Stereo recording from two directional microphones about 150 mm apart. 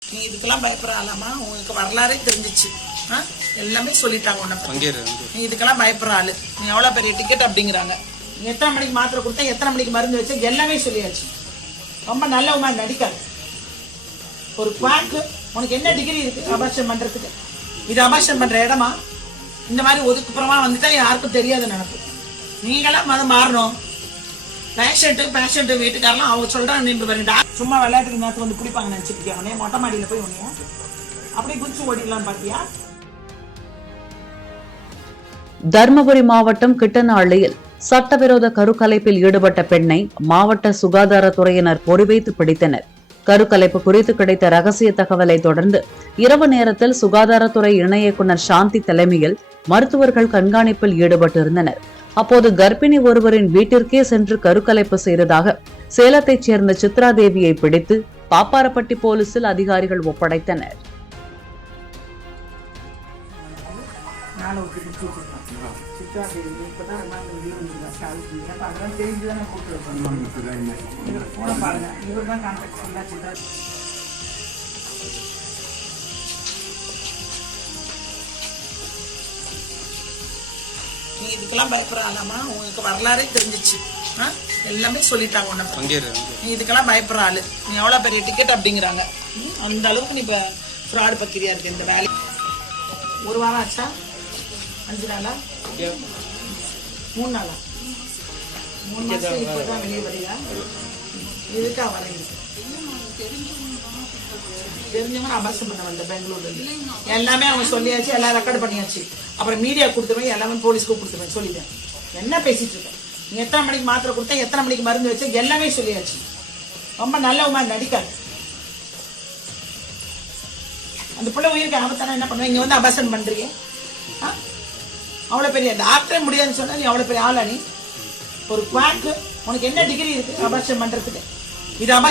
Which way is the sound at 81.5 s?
35° left (ahead or behind).